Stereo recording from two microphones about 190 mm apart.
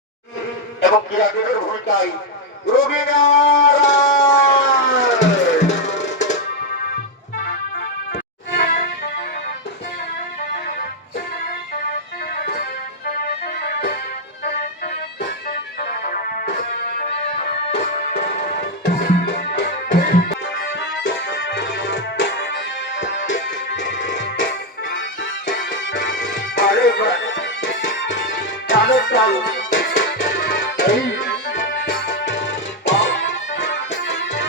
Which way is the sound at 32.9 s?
75° left (ahead or behind).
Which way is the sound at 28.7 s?
80° left.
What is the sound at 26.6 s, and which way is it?
Music, 65° left (ahead or behind).